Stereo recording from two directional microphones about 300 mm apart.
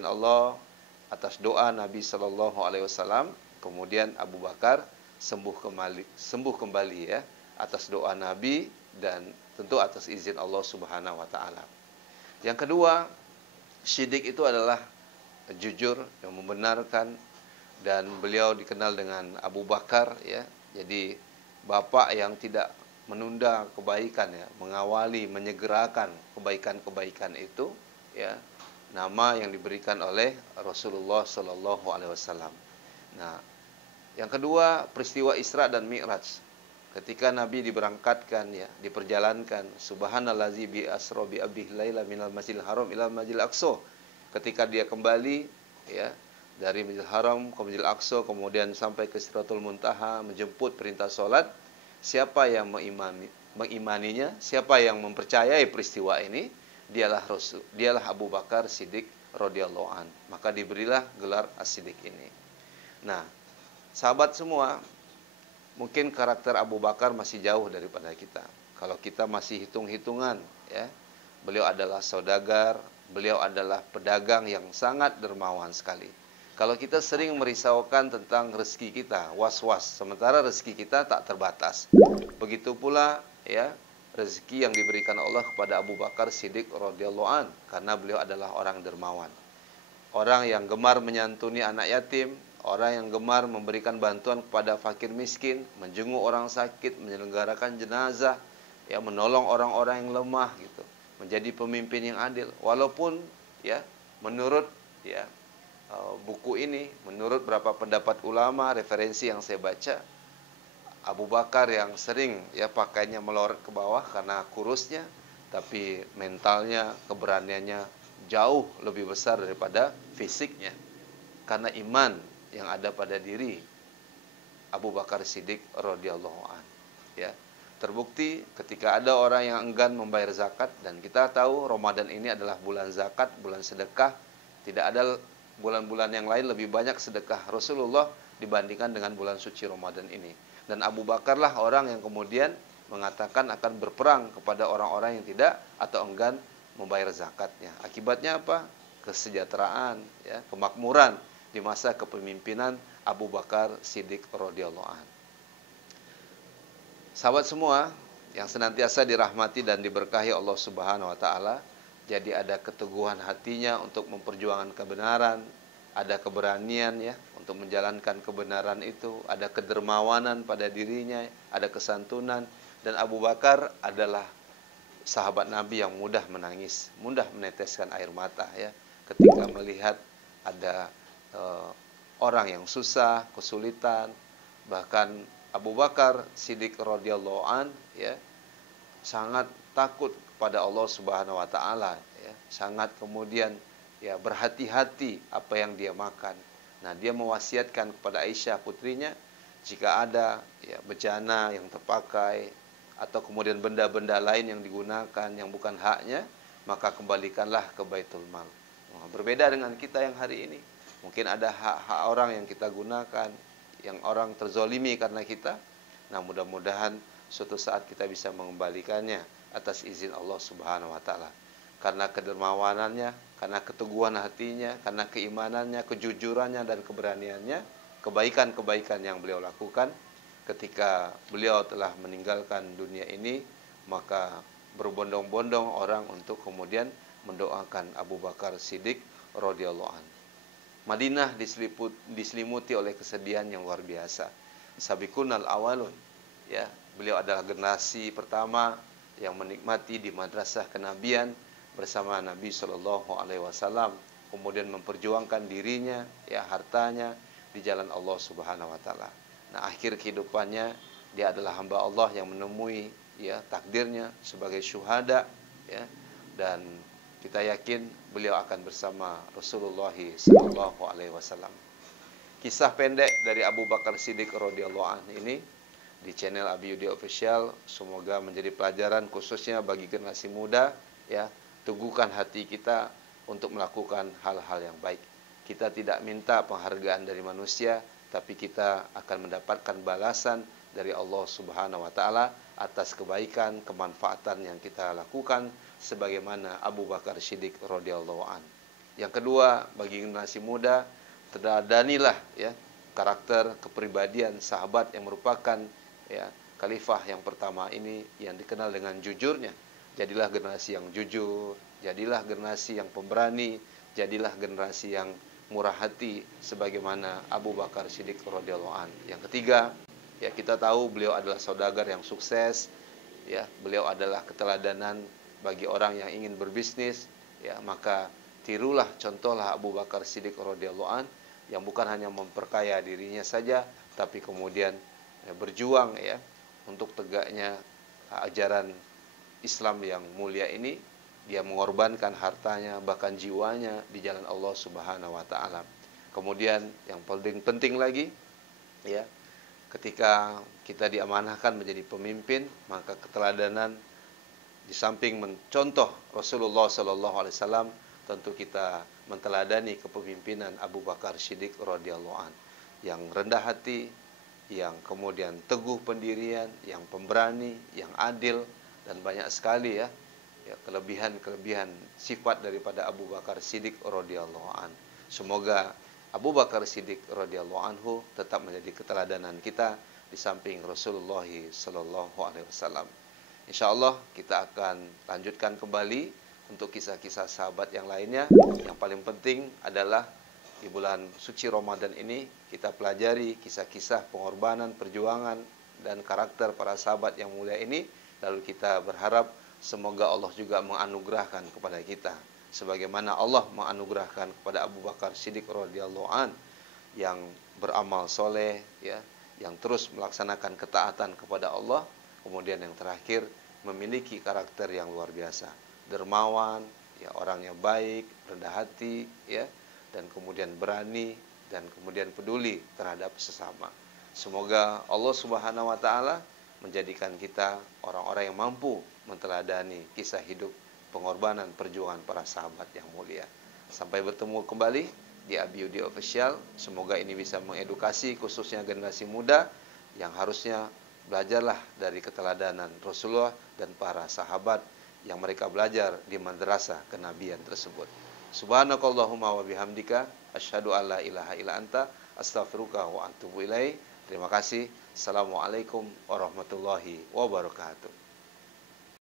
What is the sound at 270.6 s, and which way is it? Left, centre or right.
Speech, right.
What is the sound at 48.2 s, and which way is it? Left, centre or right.
A man's voice, right.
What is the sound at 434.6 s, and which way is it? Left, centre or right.
Speech, centre.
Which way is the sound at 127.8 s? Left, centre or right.
Centre.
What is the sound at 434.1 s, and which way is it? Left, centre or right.
Speech, right.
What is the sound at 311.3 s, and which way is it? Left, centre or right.
Speech, right.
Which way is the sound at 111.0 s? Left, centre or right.
Centre.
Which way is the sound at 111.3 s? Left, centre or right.
Centre.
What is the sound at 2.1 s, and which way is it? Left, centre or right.
Speech, right.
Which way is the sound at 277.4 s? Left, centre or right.
Centre.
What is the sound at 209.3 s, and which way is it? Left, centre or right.
Speech, centre.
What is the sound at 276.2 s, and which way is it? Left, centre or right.
A man's voice, centre.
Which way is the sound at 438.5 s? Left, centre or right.
Centre.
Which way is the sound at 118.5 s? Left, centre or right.
Right.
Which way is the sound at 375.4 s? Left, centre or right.
Centre.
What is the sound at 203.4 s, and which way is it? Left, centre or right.
Speech, centre.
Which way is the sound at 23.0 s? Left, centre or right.
Centre.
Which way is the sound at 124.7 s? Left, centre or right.
Centre.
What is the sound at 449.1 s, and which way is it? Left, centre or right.
A man's voice, right.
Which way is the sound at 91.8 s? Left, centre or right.
Centre.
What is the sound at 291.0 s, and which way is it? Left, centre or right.
A man's voice, right.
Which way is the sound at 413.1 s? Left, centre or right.
Centre.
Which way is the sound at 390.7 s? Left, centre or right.
Centre.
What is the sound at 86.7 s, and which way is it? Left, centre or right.
A man's voice, centre.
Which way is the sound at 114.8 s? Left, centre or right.
Centre.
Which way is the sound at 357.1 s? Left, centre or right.
Centre.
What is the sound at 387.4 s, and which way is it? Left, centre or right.
A man's voice, centre.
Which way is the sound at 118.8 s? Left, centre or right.
Centre.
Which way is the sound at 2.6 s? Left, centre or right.
Centre.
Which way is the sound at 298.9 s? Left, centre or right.
Centre.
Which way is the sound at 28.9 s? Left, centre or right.
Centre.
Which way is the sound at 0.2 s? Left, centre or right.
Centre.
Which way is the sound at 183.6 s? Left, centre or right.
Centre.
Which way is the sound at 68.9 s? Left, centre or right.
Centre.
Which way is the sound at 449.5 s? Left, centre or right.
Centre.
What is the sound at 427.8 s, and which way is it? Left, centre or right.
Speech, centre.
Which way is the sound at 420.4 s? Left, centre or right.
Centre.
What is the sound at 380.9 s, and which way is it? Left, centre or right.
Speech, centre.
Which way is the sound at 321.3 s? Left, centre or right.
Centre.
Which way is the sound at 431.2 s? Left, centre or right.
Centre.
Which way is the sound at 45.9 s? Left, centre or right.
Centre.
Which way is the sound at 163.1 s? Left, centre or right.
Centre.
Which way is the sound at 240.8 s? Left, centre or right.
Centre.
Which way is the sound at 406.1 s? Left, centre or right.
Centre.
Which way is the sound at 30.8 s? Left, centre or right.
Right.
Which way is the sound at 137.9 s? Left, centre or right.
Centre.